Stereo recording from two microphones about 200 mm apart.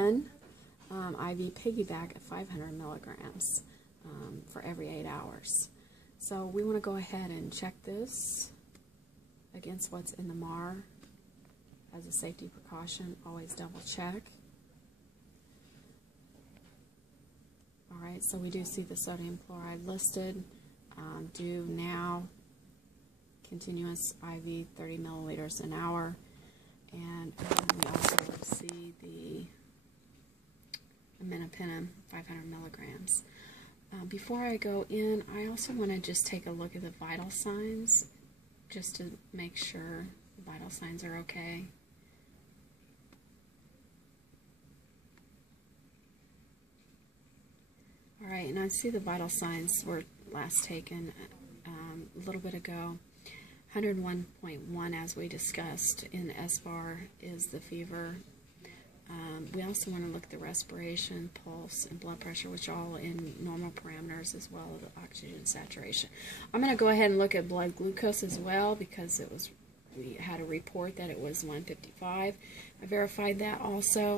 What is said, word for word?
um, I V piggyback at five hundred milligrams um, for every eight hours. So we want to go ahead and check this against what's in the M A R as a safety precaution. Always double check. Alright, so we do see the sodium chloride listed. Um, do now continuous I V thirty milliliters an hour. And um, we also see the imipenem five hundred milligrams. Uh, before I go in, I also want to just take a look at the vital signs just to make sure the vital signs are okay. Alright, and I see the vital signs were last taken um, a little bit ago. one hundred one point one, as we discussed in S B A R, is the fever. Um, we also want to look at the respiration, pulse, and blood pressure, which are all in normal parameters, as well as the oxygen saturation. I'm going to go ahead and look at blood glucose as well, because it was we had a report that it was one fifty-five. I verified that also.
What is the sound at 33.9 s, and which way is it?
Speech, 40° left (ahead or behind).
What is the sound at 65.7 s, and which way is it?
Speech, 40° left (ahead or behind).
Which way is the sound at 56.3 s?
40° left (ahead or behind).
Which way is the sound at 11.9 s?
15° left (ahead or behind).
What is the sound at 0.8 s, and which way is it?
Speech, 15° left (ahead or behind).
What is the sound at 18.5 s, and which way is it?
A woman's voice, 15° left (ahead or behind).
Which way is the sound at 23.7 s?
15° left (ahead or behind).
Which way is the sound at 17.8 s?
15° left (ahead or behind).